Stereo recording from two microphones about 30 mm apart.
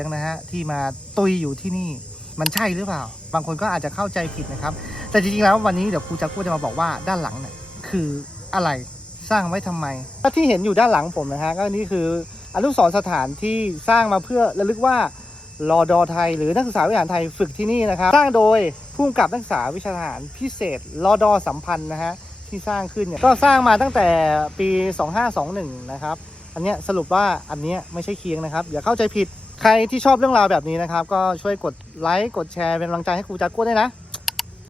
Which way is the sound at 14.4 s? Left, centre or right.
Centre.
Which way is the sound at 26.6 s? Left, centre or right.
Left.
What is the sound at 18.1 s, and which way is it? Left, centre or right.
Speech, left.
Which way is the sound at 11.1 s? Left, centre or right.
Left.